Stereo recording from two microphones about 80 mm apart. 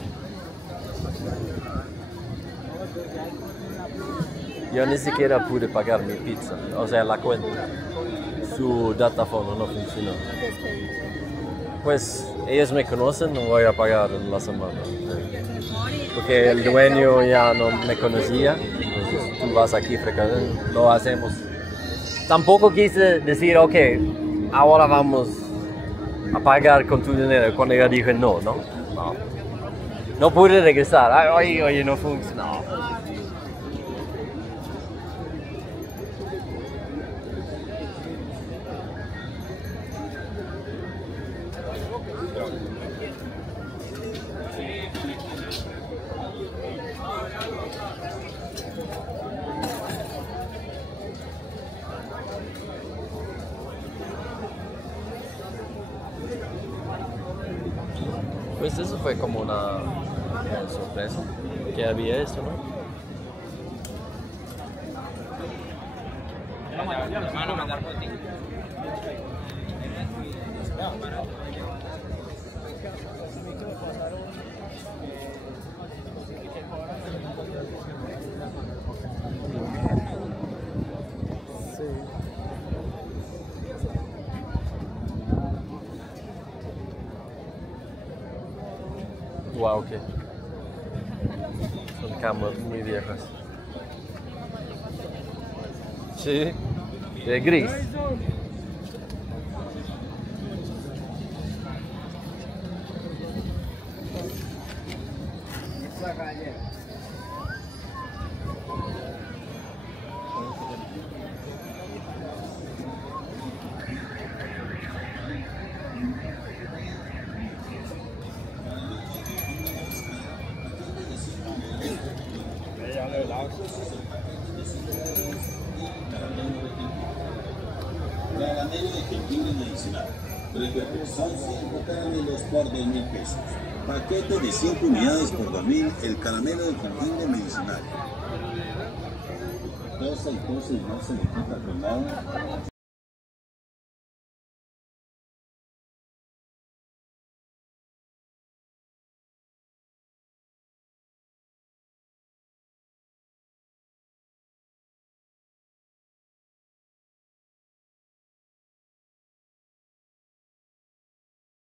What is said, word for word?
Yo ni siquiera pude pagar mi pizza, o sea, la cuenta. Su datafono no funcionó. Pues ellos me conocen, no voy a pagar en la semana. Porque el dueño ya no me conocía, entonces tú vas aquí frecuentemente, lo hacemos. Tampoco quise decir, ok, ahora vamos a pagar con tu dinero, cuando ella dije no, ¿no? No, no pude regresar, ay, oye, no funcionó. Pues eso fue como una, una sorpresa, que había esto, ¿no? Wow, que son cámaras muy viejas. Sí, de gris. La ganera de jengibre medicinal. Repercusión por caramelos por dos mil pesos. Paquete de cinco unidades por dos mil, el caramelo de jengibre medicinal. Cosa y cosa y no se le quita con nada.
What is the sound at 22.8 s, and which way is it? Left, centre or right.
Speech, centre.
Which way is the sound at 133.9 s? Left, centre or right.
Left.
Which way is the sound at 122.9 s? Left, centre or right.
Centre.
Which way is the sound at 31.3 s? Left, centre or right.
Centre.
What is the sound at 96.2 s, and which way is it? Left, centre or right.
Speech, centre.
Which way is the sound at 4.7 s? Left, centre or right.
Centre.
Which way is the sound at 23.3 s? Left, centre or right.
Centre.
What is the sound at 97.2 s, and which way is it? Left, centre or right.
Speech, centre.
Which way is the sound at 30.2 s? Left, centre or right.
Centre.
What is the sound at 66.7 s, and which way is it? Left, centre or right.
Chatter, centre.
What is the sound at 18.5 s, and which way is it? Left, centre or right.
Music, right.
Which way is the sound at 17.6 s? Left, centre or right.
Centre.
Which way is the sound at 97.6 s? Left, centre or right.
Left.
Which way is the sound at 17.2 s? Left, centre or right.
Centre.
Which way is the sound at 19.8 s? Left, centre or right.
Centre.